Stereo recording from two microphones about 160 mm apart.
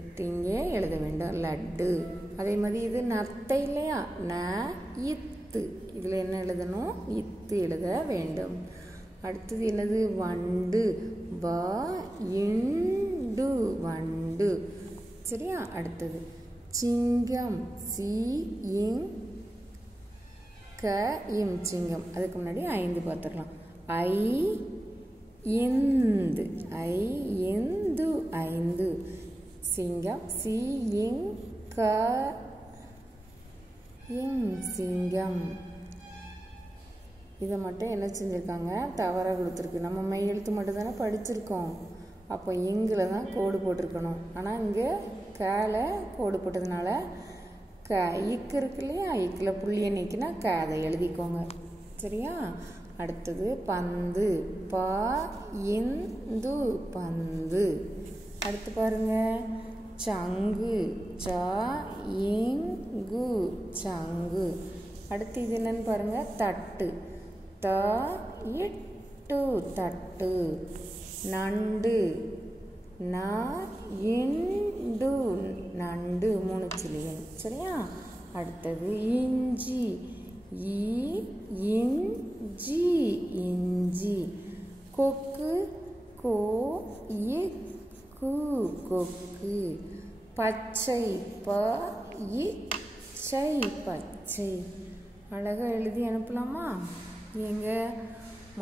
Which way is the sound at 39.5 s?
20° right (ahead or behind).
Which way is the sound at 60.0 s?
5° right (ahead or behind).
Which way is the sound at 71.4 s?
20° left (ahead or behind).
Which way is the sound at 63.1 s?
Centre (ahead or behind).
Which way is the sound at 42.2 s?
20° right (ahead or behind).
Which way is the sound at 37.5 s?
20° right (ahead or behind).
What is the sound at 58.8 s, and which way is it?
A woman's voice, 15° right (ahead or behind).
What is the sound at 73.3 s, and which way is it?
Speech, 20° right (ahead or behind).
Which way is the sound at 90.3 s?
15° right (ahead or behind).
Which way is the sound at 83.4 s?
10° right (ahead or behind).